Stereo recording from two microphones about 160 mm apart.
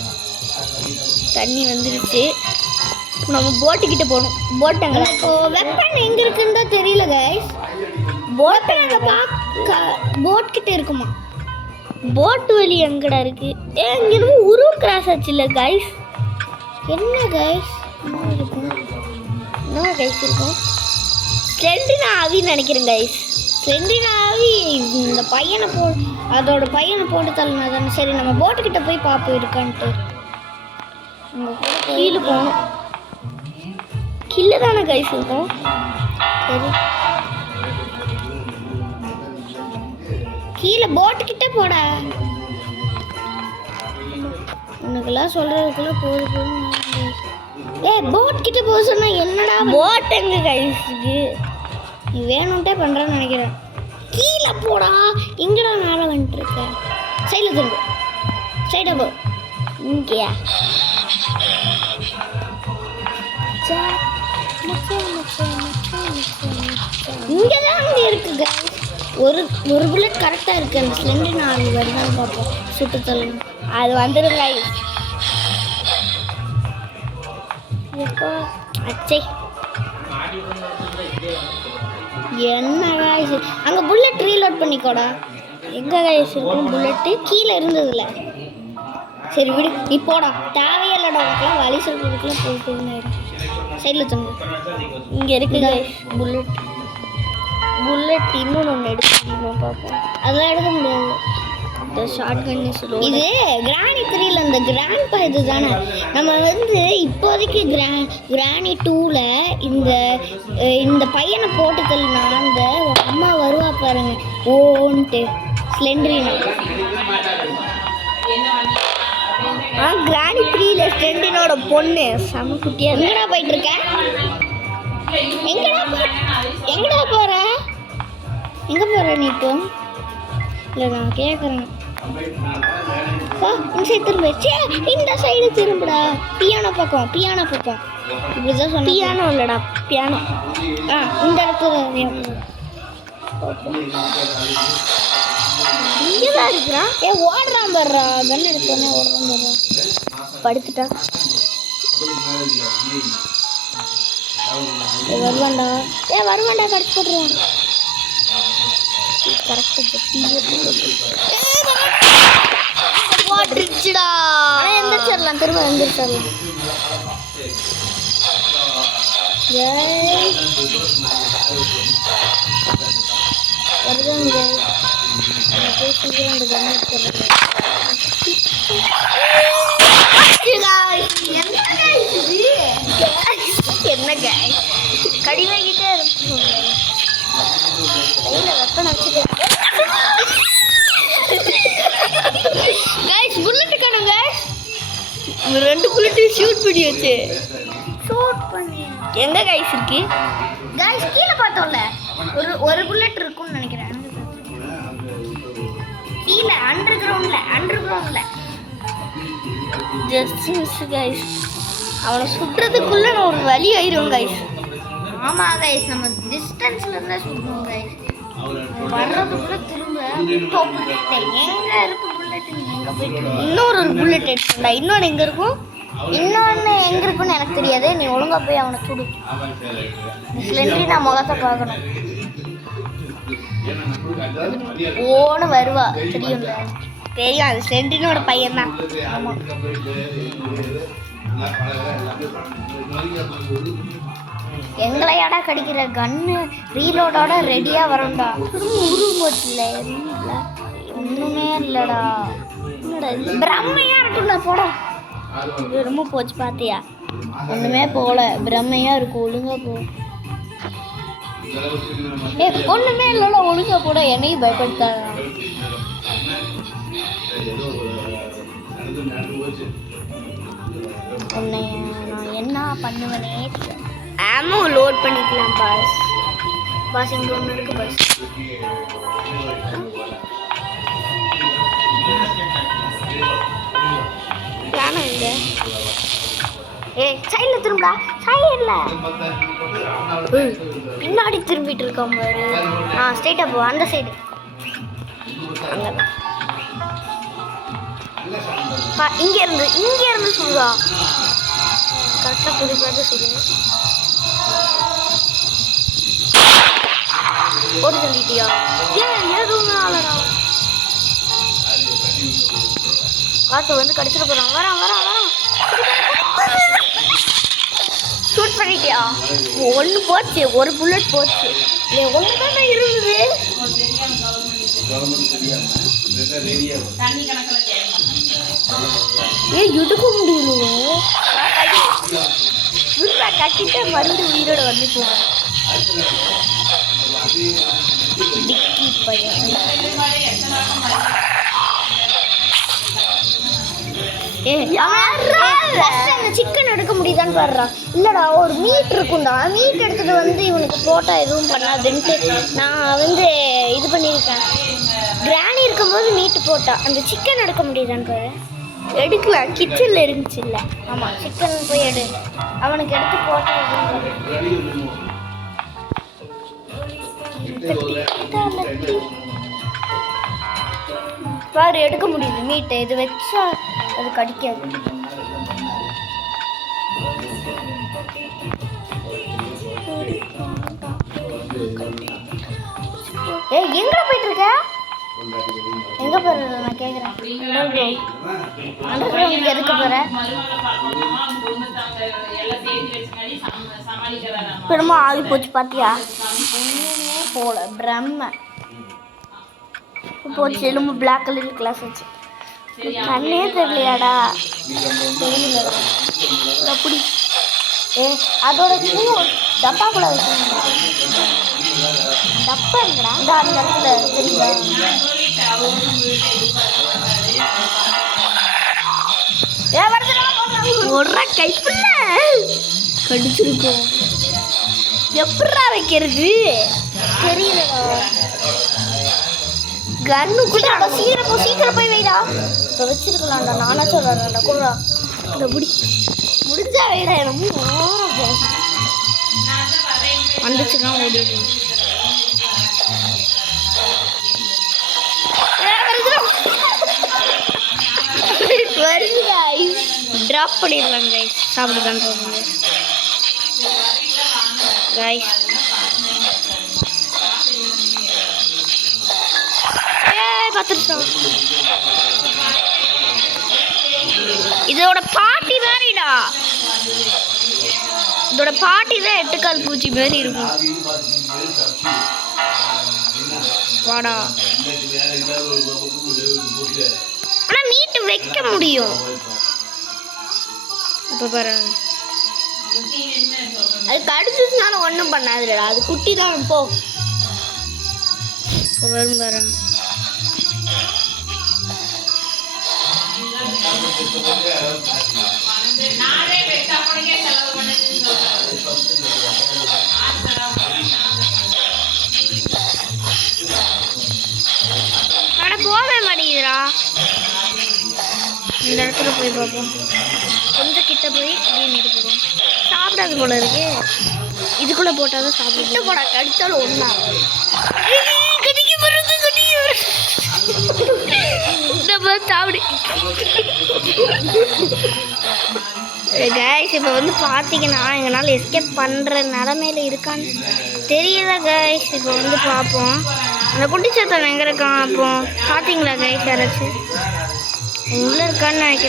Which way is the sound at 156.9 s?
65° right (ahead or behind).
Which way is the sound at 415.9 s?
55° right (ahead or behind).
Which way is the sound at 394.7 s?
Centre (ahead or behind).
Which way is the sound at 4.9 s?
45° left (ahead or behind).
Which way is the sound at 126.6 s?
25° left (ahead or behind).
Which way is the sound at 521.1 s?
Centre (ahead or behind).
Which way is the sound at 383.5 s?
15° left (ahead or behind).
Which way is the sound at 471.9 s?
60° right (ahead or behind).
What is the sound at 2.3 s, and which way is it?
Music, 65° right (ahead or behind).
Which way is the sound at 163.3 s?
5° right (ahead or behind).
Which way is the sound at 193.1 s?
45° left (ahead or behind).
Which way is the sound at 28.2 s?
40° left (ahead or behind).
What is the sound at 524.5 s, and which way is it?
Speech, 65° right (ahead or behind).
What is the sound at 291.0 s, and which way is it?
A woman's voice, 25° left (ahead or behind).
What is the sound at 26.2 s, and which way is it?
Speech, 50° left (ahead or behind).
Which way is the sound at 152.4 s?
65° right (ahead or behind).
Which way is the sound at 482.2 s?
65° right (ahead or behind).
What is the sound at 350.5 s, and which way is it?
A child's voice, 25° left (ahead or behind).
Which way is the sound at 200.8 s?
20° left (ahead or behind).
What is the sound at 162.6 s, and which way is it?
Dog, 55° right (ahead or behind).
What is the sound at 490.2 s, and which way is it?
Music, 70° right (ahead or behind).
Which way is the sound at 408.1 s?
60° right (ahead or behind).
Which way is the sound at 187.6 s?
55° right (ahead or behind).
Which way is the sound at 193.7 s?
35° left (ahead or behind).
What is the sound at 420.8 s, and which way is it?
Speech, 5° left (ahead or behind).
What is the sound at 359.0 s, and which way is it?
A woman's voice, 5° left (ahead or behind).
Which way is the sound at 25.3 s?
40° left (ahead or behind).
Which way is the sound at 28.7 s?
20° left (ahead or behind).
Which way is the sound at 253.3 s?
15° left (ahead or behind).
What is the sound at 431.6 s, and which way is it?
A child's voice, 25° left (ahead or behind).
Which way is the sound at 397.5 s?
25° left (ahead or behind).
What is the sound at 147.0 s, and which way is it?
Speech, 30° left (ahead or behind).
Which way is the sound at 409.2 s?
60° right (ahead or behind).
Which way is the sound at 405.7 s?
65° right (ahead or behind).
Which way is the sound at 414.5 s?
55° right (ahead or behind).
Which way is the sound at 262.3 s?
25° left (ahead or behind).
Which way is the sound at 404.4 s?
65° right (ahead or behind).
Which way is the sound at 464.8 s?
Centre (ahead or behind).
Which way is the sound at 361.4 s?
10° left (ahead or behind).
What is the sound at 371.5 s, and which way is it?
Speech, 10° left (ahead or behind).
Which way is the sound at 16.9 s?
35° left (ahead or behind).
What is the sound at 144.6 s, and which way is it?
Music, 60° right (ahead or behind).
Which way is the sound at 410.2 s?
60° right (ahead or behind).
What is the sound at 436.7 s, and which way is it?
A child's voice, 25° right (ahead or behind).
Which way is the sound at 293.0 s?
20° left (ahead or behind).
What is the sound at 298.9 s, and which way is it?
Speech, 15° left (ahead or behind).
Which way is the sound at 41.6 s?
35° left (ahead or behind).